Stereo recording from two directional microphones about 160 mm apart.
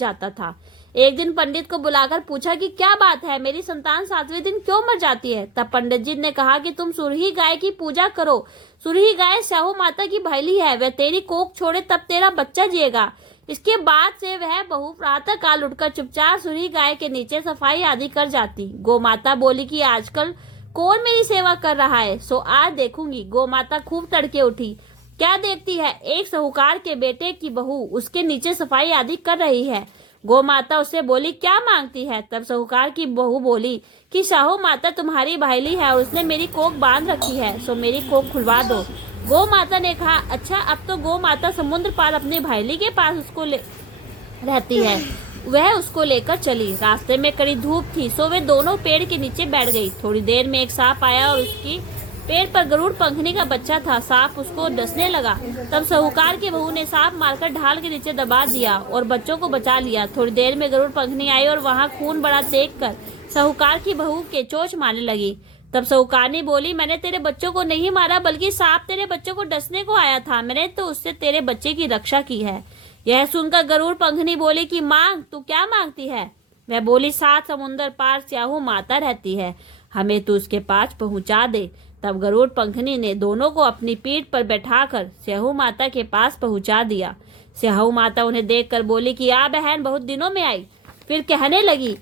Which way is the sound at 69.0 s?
35° right (ahead or behind).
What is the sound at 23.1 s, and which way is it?
A woman's voice, 25° right (ahead or behind).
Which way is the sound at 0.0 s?
25° right (ahead or behind).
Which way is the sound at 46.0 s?
30° right (ahead or behind).